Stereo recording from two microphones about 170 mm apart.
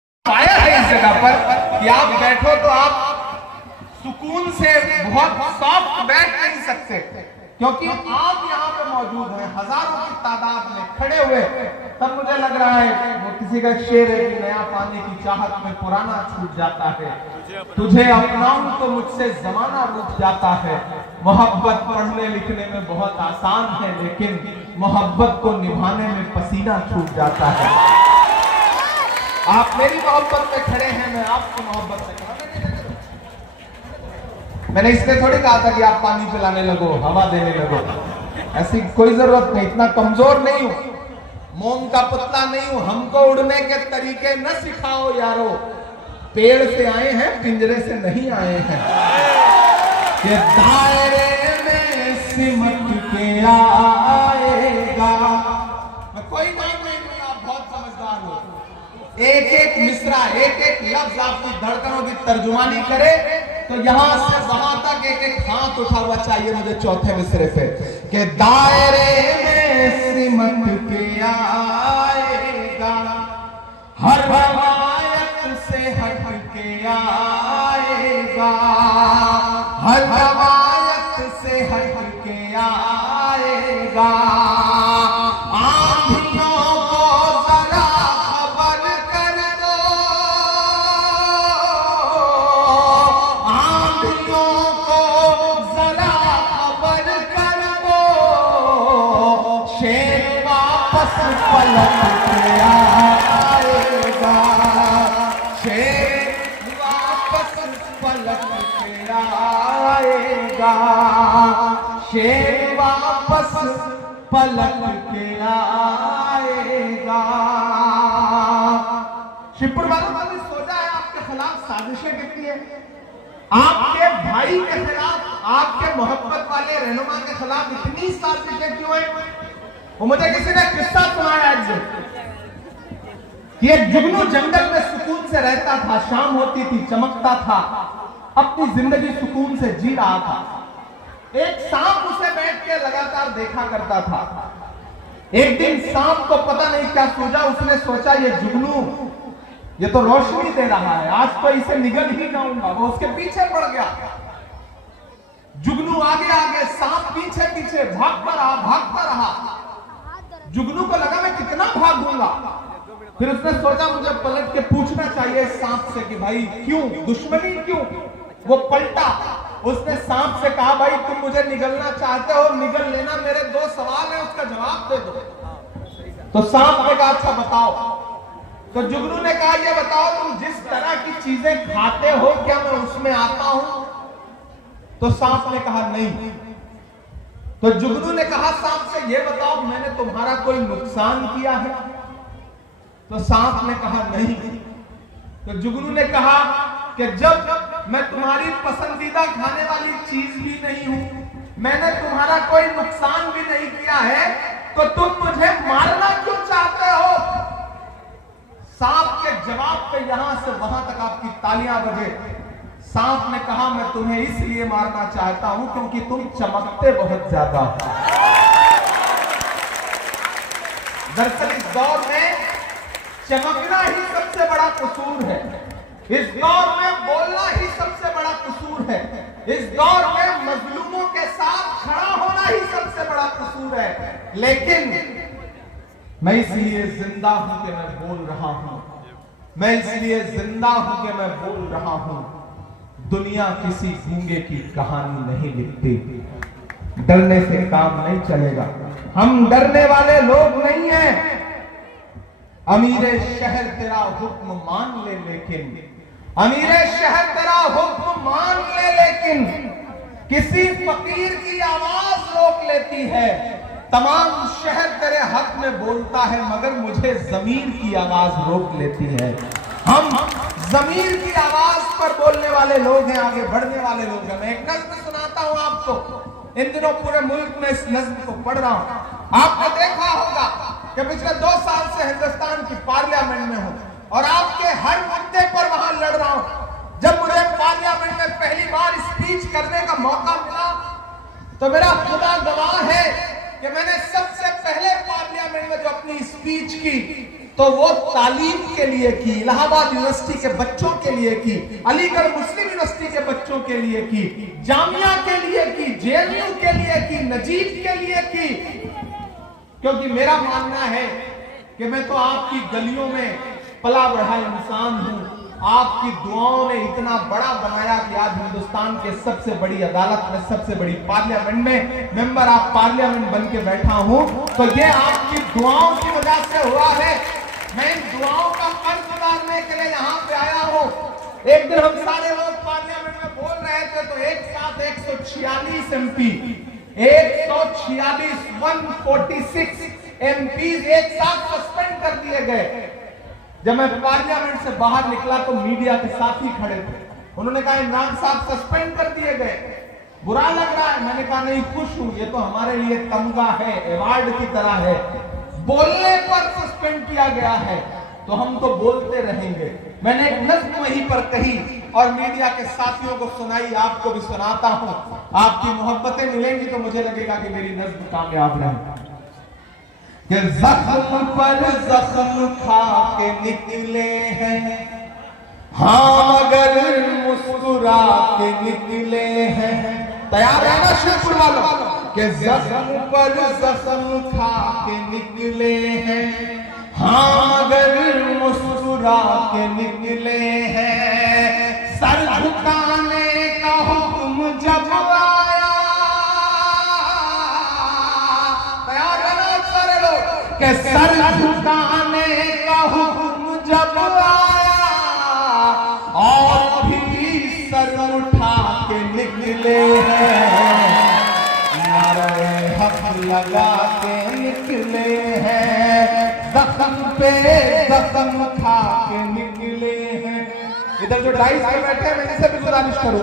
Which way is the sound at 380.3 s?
35° left (ahead or behind).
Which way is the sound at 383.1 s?
40° left (ahead or behind).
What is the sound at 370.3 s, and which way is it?
A man's voice, 45° left (ahead or behind).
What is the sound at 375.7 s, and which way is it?
A man's voice, 40° left (ahead or behind).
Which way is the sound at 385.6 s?
35° left (ahead or behind).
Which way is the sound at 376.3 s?
40° left (ahead or behind).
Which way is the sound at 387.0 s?
35° left (ahead or behind).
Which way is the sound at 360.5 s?
40° left (ahead or behind).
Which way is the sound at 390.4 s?
40° left (ahead or behind).